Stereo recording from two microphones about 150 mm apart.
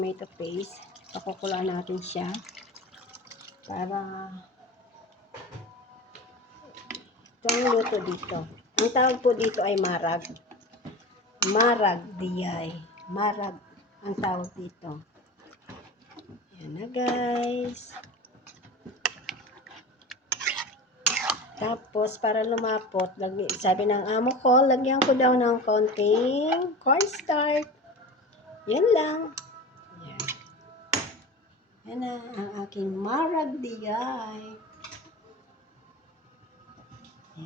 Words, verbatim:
tomato paste. Pakukulaan natin siya para ito ang luto dito. Ang tawag po dito ay marag. Marag diyay. Marag ang tawag dito. Yan na guys. Tapos, para lumapot, sabi ng amo ko, lagyan ko daw ng konting cornstarch. Yan lang. Yan. Yan na ang aking marag diyay.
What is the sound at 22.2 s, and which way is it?
Speech, 50° left (ahead or behind).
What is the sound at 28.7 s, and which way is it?
Speech, 45° left (ahead or behind).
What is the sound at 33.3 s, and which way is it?
A woman's voice, 20° left (ahead or behind).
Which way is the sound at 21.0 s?
10° right (ahead or behind).